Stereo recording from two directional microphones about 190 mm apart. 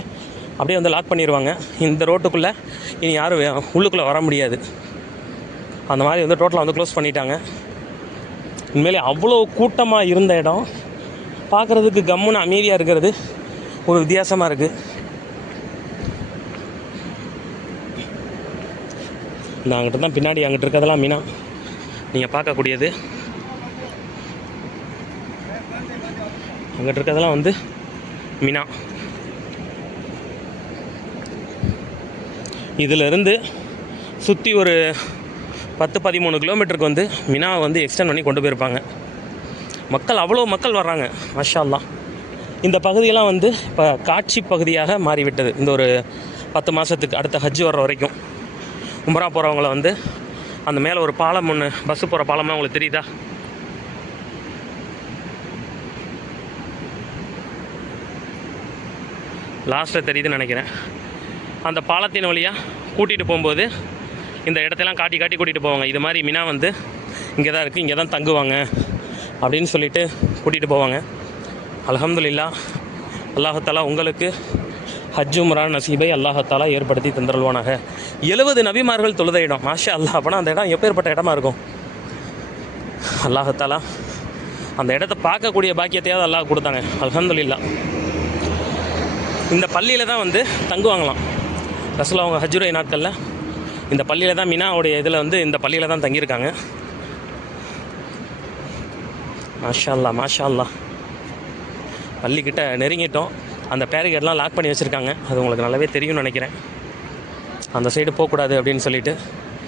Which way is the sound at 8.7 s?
30° left (ahead or behind).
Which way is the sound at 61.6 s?
Centre (ahead or behind).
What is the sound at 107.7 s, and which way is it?
A man's voice, 20° left (ahead or behind).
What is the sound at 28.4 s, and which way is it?
A man's voice, 15° left (ahead or behind).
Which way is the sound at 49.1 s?
20° left (ahead or behind).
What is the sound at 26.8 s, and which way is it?
A man's voice, 30° left (ahead or behind).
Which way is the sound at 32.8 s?
35° left (ahead or behind).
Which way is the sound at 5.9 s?
25° left (ahead or behind).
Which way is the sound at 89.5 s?
15° left (ahead or behind).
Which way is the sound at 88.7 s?
60° left (ahead or behind).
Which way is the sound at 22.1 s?
20° left (ahead or behind).